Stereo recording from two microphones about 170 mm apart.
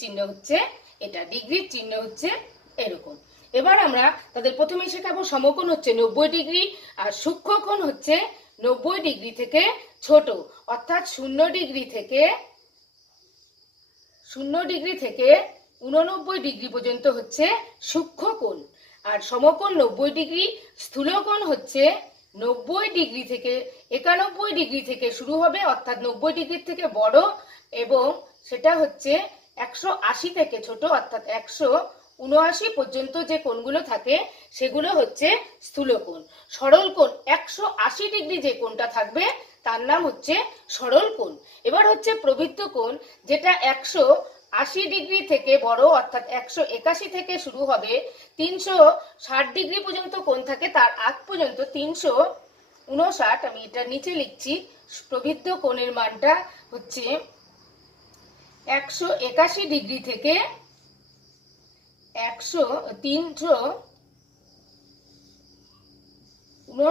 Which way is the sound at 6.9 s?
35° left (ahead or behind).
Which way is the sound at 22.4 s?
30° left (ahead or behind).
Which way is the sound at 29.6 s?
30° left (ahead or behind).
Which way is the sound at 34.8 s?
45° left (ahead or behind).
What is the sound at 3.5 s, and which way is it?
Speech, 45° left (ahead or behind).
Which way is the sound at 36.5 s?
25° left (ahead or behind).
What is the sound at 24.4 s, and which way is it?
Speech, 30° left (ahead or behind).